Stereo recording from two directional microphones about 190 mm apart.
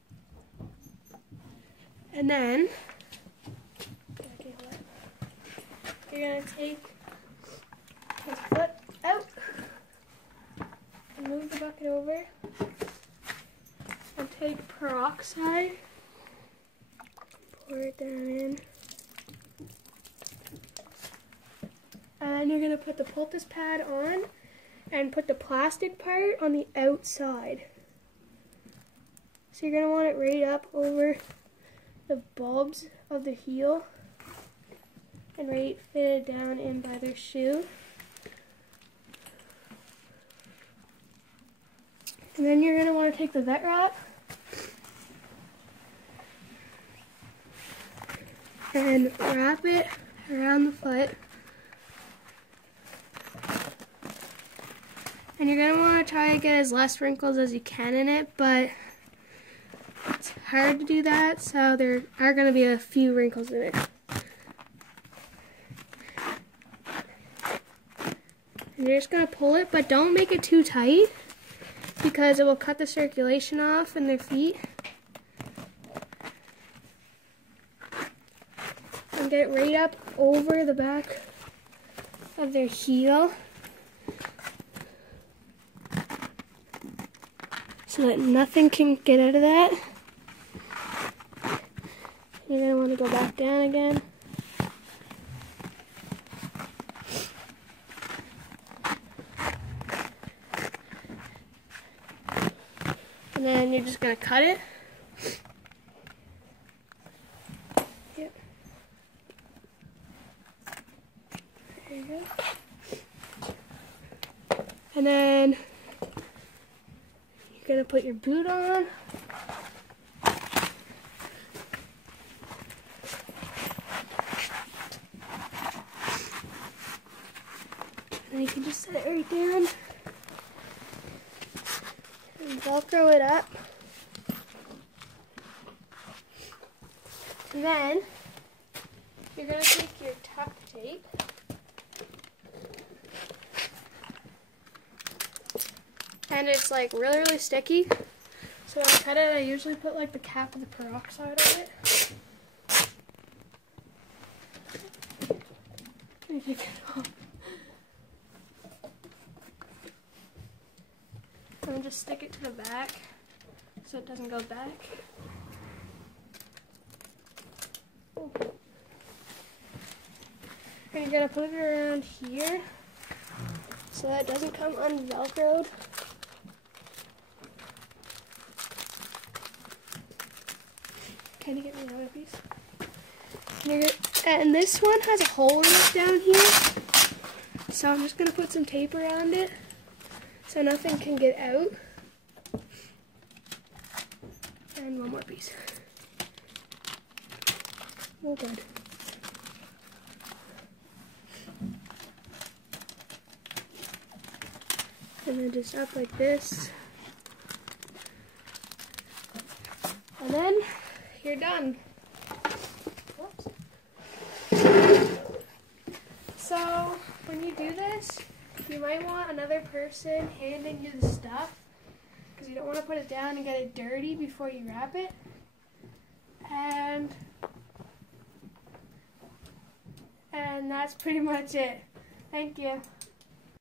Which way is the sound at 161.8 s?
10° right (ahead or behind).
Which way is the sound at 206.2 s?
55° right (ahead or behind).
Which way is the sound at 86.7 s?
Centre (ahead or behind).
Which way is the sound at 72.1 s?
55° right (ahead or behind).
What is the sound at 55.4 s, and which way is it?
A woman's voice, 55° right (ahead or behind).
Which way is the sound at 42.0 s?
50° right (ahead or behind).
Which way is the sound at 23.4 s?
45° right (ahead or behind).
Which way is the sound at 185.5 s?
20° right (ahead or behind).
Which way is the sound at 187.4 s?
50° right (ahead or behind).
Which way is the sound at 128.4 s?
40° right (ahead or behind).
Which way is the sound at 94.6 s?
Centre (ahead or behind).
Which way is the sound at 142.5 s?
50° left (ahead or behind).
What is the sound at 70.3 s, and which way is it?
Speech, 50° right (ahead or behind).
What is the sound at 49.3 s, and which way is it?
A woman's voice, 55° right (ahead or behind).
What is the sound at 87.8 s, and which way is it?
Speech, 45° right (ahead or behind).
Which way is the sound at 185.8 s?
Centre (ahead or behind).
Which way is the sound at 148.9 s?
Centre (ahead or behind).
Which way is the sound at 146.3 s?
55° right (ahead or behind).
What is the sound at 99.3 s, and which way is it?
Walk, 15° right (ahead or behind).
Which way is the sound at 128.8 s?
20° right (ahead or behind).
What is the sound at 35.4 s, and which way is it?
Speech, 40° right (ahead or behind).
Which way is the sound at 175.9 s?
10° left (ahead or behind).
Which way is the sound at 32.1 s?
40° right (ahead or behind).